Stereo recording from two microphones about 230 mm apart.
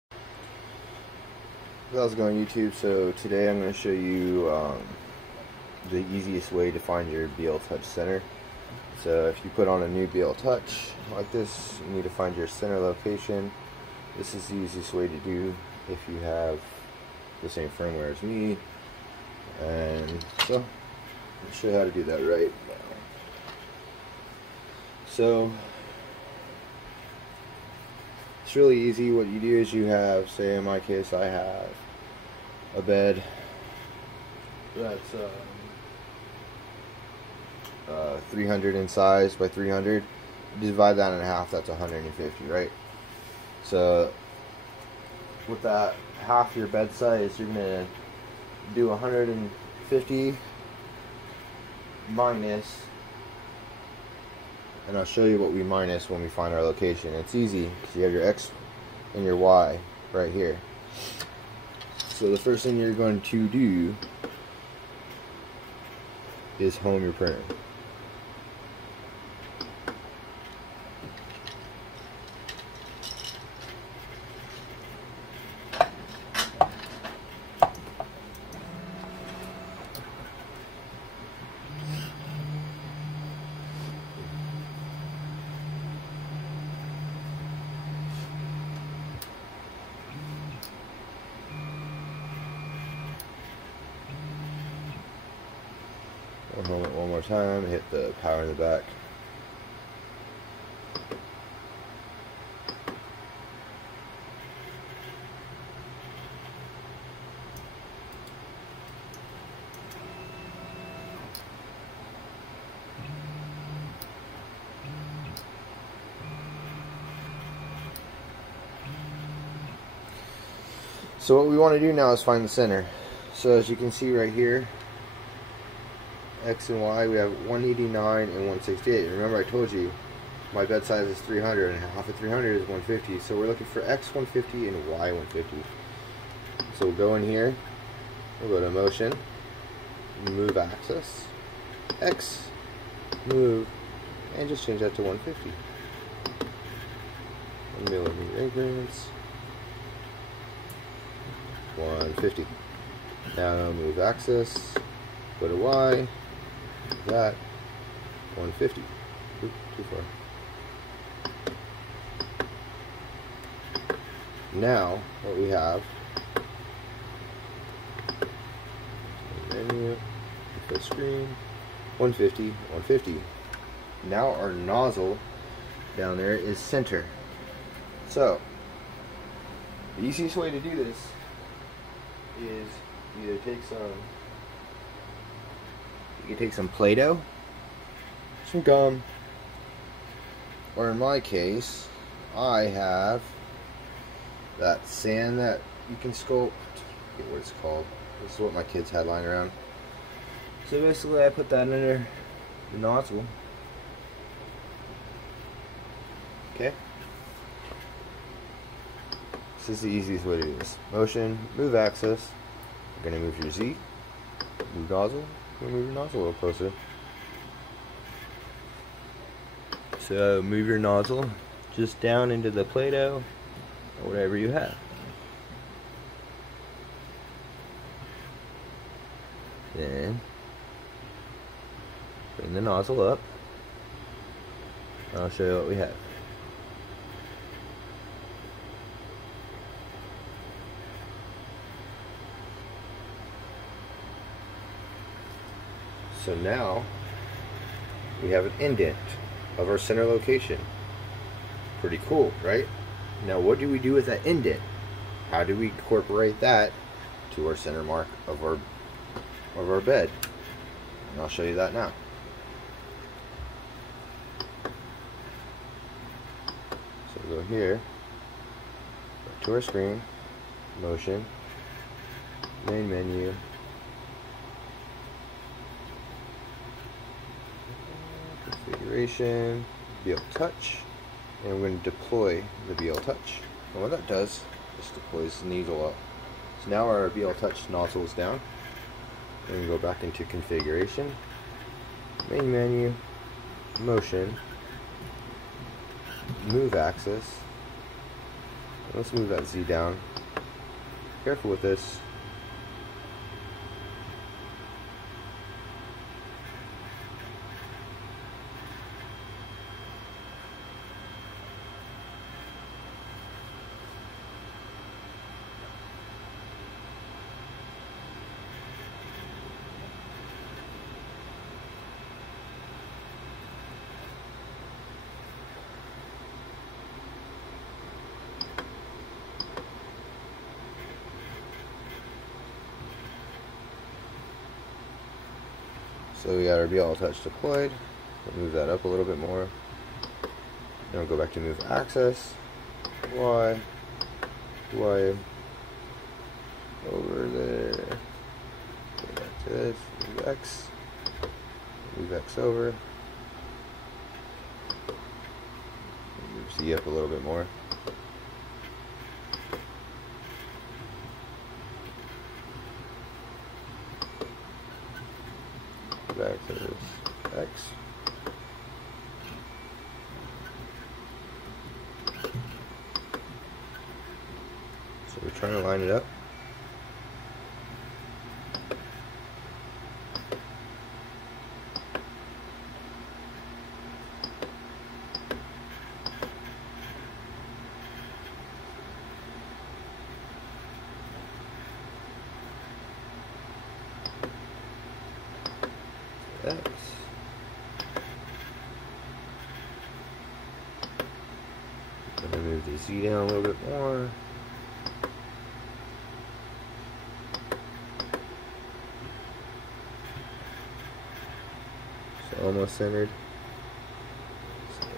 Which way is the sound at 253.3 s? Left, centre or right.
Centre.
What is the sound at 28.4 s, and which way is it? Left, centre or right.
Speech, right.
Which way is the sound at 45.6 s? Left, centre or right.
Centre.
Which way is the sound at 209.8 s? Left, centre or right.
Centre.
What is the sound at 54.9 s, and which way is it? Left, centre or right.
Speech, right.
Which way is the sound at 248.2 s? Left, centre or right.
Centre.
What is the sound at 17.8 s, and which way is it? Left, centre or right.
Speech, right.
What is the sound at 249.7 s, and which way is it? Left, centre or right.
Speech, centre.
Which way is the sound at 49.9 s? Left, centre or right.
Centre.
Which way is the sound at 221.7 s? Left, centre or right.
Centre.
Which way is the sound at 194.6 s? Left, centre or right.
Right.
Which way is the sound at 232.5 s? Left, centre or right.
Centre.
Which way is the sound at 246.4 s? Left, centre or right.
Centre.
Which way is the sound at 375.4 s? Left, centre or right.
Centre.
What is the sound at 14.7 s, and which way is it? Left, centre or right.
Speech, right.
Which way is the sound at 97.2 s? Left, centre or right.
Right.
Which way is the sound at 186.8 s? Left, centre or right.
Right.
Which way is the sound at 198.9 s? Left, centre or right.
Right.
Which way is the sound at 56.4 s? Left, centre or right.
Centre.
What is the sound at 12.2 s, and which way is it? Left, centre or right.
Speech, centre.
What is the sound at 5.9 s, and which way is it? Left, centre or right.
Speech, centre.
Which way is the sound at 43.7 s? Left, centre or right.
Right.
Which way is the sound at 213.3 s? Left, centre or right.
Centre.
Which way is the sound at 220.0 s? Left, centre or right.
Centre.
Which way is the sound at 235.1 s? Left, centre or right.
Centre.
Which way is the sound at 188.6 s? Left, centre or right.
Right.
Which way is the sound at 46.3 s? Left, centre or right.
Centre.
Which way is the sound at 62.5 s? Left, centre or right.
Right.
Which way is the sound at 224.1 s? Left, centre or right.
Centre.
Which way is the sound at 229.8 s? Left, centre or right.
Centre.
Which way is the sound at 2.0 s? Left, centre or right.
Centre.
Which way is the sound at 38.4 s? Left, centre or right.
Centre.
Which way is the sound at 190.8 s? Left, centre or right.
Right.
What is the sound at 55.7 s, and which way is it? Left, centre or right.
Speech, right.